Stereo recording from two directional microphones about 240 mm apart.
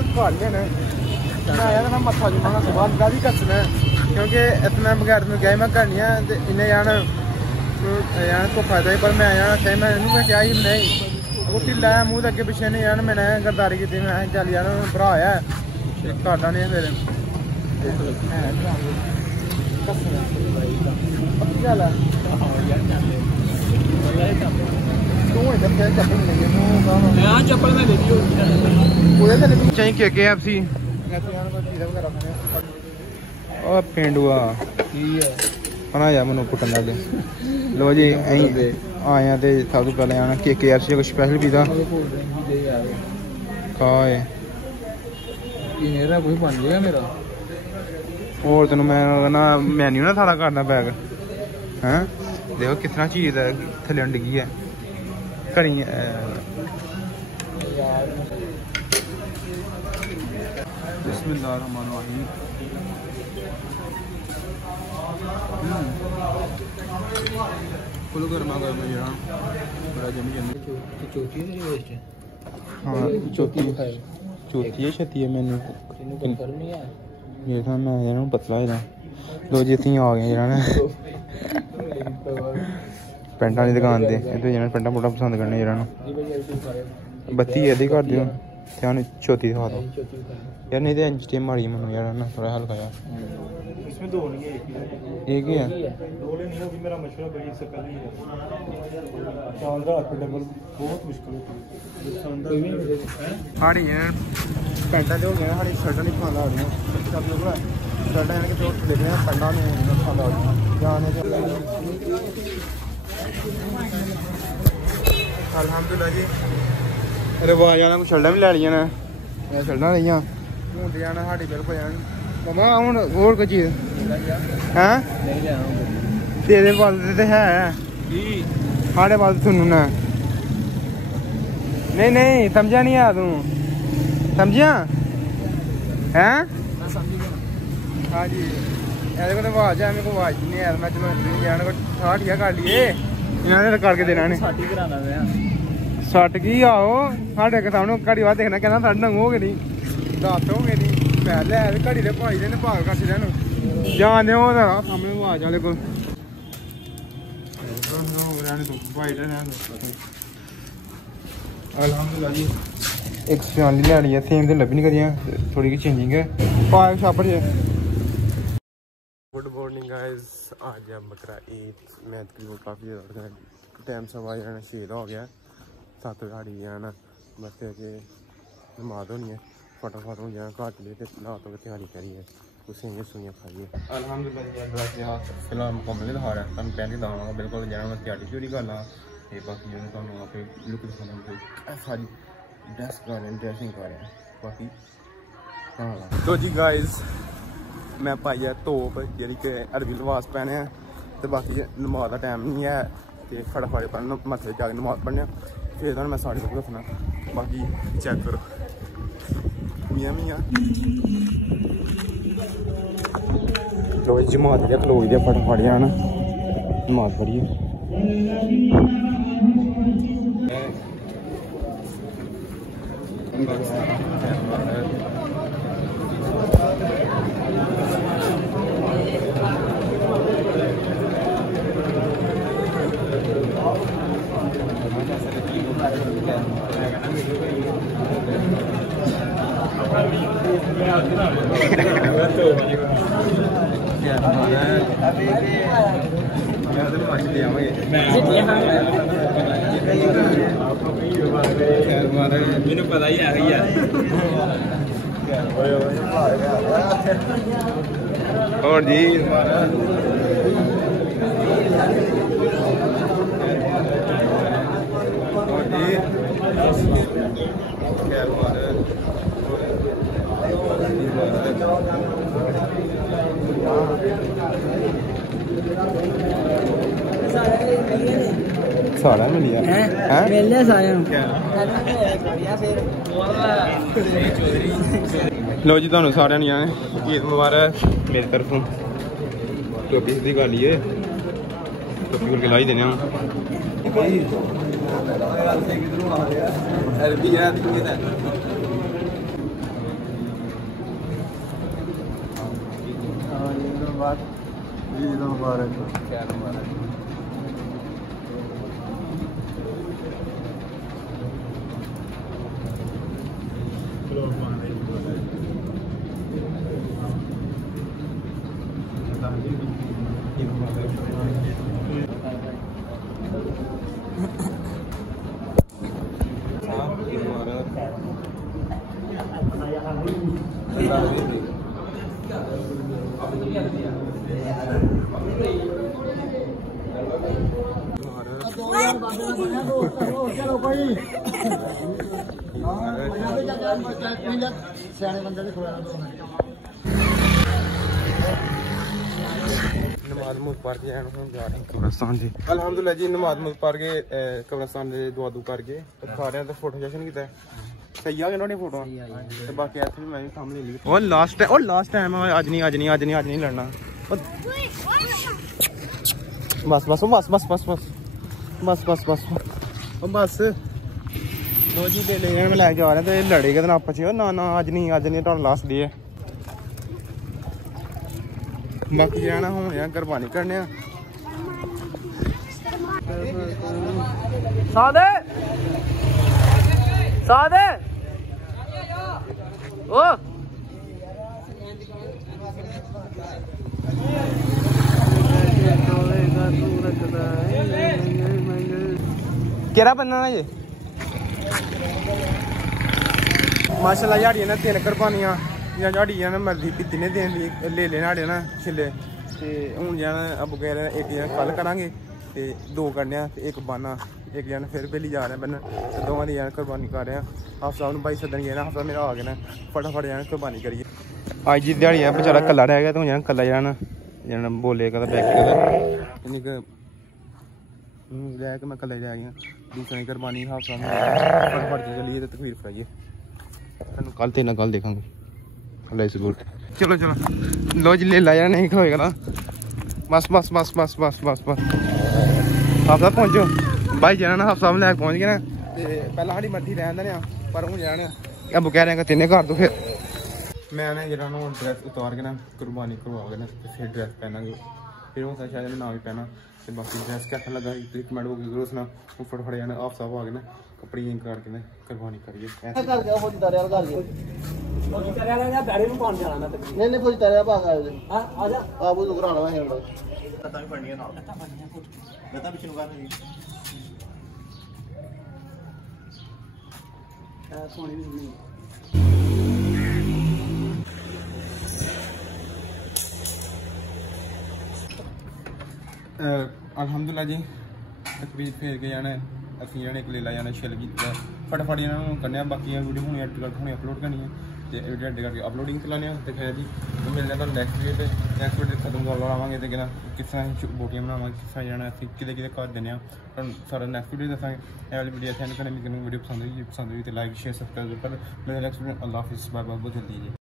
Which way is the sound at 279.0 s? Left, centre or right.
Centre.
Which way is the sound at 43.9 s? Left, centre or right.
Centre.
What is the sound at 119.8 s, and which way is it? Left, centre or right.
Speech, centre.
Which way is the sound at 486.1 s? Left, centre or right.
Centre.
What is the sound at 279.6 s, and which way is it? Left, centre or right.
Speech, left.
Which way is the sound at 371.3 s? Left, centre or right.
Left.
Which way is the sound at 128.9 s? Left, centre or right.
Centre.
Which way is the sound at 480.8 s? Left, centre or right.
Left.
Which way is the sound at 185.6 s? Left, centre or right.
Centre.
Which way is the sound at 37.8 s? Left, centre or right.
Centre.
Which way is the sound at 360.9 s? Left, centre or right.
Centre.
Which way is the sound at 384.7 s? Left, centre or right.
Centre.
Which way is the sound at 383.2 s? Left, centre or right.
Left.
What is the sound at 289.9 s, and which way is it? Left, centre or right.
Speech, left.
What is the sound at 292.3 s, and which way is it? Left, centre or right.
Speech, left.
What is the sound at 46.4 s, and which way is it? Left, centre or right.
Speech, left.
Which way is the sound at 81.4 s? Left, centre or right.
Left.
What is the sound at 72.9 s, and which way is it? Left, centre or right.
A man's voice, centre.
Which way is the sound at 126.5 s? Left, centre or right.
Centre.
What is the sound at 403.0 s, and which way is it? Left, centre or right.
Burping, left.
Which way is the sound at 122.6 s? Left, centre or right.
Right.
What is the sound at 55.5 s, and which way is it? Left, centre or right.
Speech, centre.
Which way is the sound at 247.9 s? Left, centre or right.
Left.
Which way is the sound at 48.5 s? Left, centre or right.
Centre.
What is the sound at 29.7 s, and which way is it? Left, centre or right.
Speech, centre.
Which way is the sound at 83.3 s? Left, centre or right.
Centre.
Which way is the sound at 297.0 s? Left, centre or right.
Centre.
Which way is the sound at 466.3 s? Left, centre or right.
Right.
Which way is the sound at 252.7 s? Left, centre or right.
Left.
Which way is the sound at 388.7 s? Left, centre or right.
Left.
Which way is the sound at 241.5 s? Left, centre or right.
Centre.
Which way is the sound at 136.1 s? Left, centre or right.
Centre.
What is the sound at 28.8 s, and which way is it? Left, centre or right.
Speech, left.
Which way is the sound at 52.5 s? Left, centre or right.
Centre.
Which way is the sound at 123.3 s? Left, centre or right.
Centre.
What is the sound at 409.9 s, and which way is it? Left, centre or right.
Speech, centre.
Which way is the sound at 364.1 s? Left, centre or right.
Right.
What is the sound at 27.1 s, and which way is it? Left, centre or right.
Speech, left.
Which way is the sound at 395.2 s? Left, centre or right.
Left.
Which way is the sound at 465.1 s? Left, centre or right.
Centre.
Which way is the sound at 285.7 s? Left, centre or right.
Left.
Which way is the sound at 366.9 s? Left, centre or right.
Centre.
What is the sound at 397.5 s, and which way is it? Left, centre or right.
Vehicle, left.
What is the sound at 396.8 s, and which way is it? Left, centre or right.
Vehicle, centre.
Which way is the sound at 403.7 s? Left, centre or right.
Centre.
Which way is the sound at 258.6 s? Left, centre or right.
Centre.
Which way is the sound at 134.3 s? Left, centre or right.
Centre.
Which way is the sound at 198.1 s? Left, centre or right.
Centre.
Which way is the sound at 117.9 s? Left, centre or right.
Centre.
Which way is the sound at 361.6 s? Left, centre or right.
Centre.